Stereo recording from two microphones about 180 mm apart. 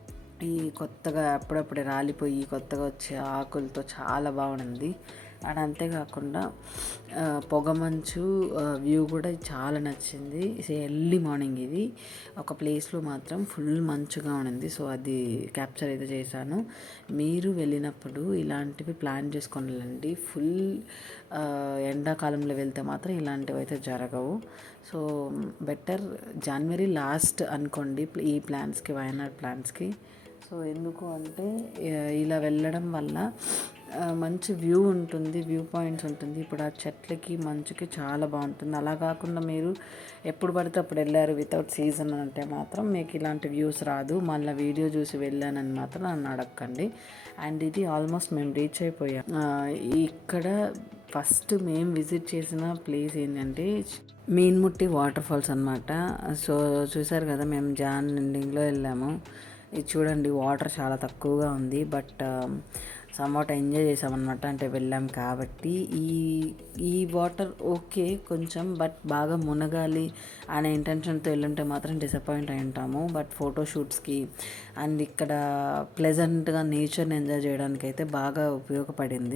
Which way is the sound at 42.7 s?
5° left (ahead or behind).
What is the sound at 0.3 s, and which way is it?
Speech, centre (ahead or behind).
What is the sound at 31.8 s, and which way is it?
A woman's voice, 5° left (ahead or behind).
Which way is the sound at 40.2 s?
5° left (ahead or behind).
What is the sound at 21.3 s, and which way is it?
Speech, 5° left (ahead or behind).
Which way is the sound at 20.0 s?
5° left (ahead or behind).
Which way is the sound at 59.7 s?
5° left (ahead or behind).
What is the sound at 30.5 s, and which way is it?
Speech, 20° left (ahead or behind).